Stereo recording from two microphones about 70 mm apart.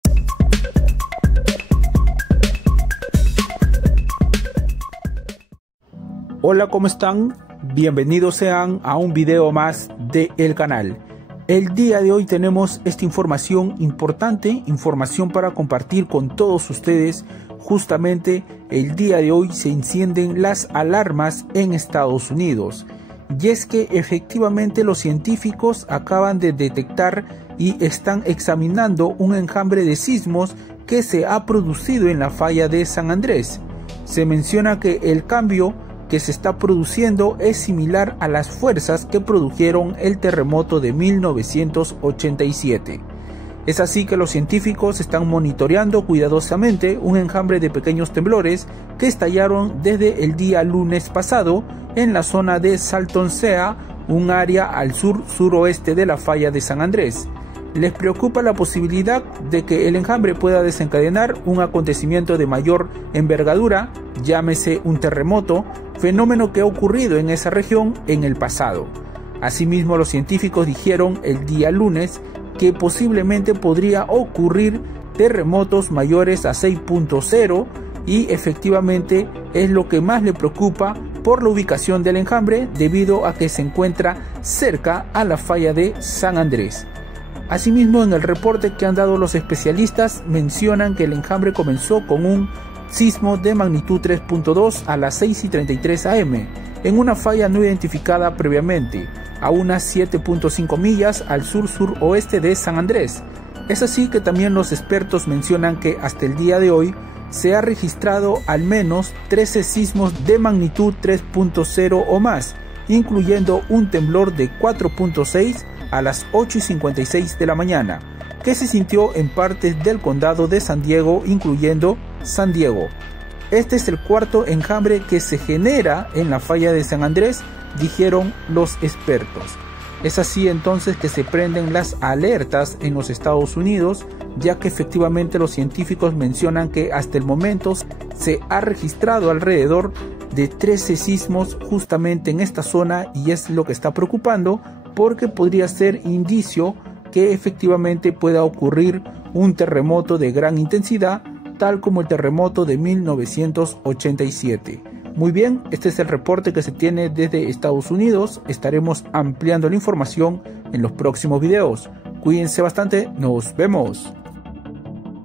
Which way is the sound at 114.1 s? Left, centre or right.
Right.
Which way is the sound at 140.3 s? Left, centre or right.
Right.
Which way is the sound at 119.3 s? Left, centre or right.
Right.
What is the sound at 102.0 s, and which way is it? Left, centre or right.
Speech, right.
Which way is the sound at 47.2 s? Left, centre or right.
Right.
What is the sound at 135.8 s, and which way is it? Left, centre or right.
Speech, right.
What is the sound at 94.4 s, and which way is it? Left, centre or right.
Speech, right.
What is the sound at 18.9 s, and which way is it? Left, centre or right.
Speech, right.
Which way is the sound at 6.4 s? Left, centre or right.
Right.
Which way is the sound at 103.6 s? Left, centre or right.
Right.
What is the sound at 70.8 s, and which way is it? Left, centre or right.
Speech, right.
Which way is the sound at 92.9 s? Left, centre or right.
Right.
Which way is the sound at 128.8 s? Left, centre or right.
Right.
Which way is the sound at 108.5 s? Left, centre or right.
Right.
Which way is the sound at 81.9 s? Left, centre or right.
Right.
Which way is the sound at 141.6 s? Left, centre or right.
Right.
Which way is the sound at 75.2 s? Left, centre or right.
Right.